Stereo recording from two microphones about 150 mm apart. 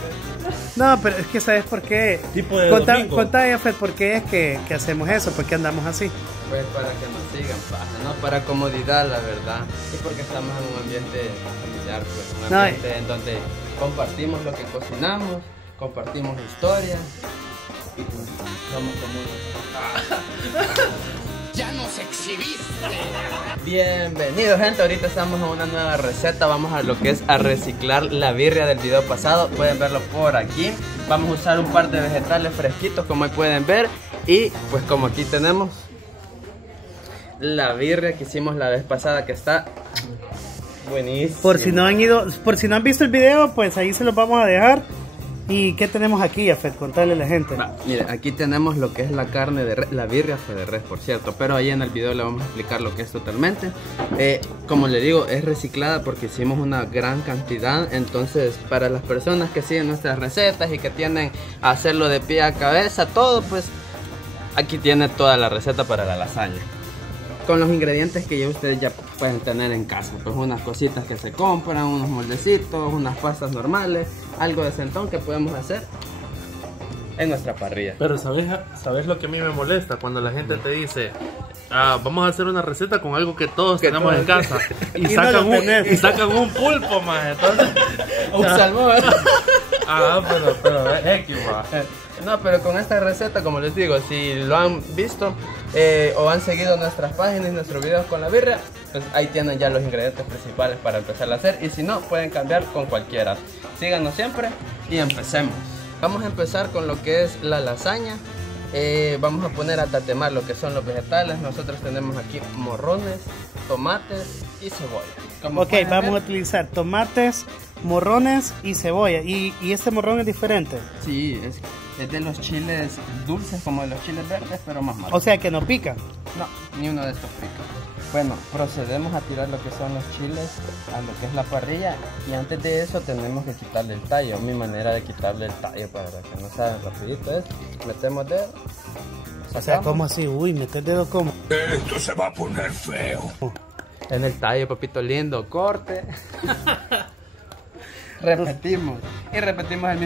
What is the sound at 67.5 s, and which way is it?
Speech, 10° left (ahead or behind).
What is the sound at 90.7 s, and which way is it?
Speech, 20° left (ahead or behind).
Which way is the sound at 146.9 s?
70° right (ahead or behind).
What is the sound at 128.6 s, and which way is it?
Speech, 25° left (ahead or behind).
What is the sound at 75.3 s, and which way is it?
A man's voice, centre (ahead or behind).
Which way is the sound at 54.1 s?
15° left (ahead or behind).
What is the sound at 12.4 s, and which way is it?
Speech, 5° left (ahead or behind).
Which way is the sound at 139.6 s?
20° right (ahead or behind).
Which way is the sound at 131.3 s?
25° left (ahead or behind).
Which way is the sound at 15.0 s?
10° right (ahead or behind).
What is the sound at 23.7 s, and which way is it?
Music, 40° right (ahead or behind).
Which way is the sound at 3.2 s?
10° left (ahead or behind).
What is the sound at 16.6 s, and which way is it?
Speech, 40° right (ahead or behind).